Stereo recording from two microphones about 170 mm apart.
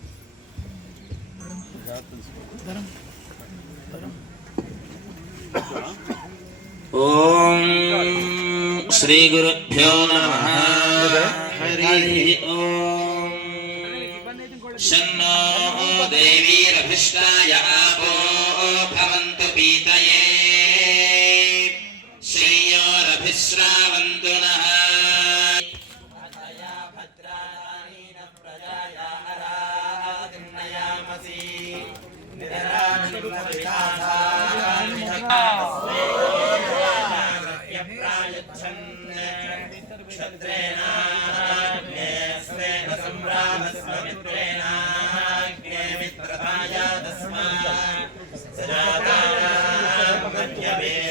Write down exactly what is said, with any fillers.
ఓం శ్రీ గురుభ్యో నమః. హరి ఓం. శన్నో దేవీరభిష్టాయ ఆపో భవంతు పీతయే శ్రేయోరభిశ్రావంతు నః.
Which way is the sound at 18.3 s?
65° left (ahead or behind).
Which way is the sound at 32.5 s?
35° right (ahead or behind).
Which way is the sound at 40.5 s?
40° right (ahead or behind).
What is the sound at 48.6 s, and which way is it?
Chant, 40° right (ahead or behind).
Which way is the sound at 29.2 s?
45° right (ahead or behind).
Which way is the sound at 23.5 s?
60° left (ahead or behind).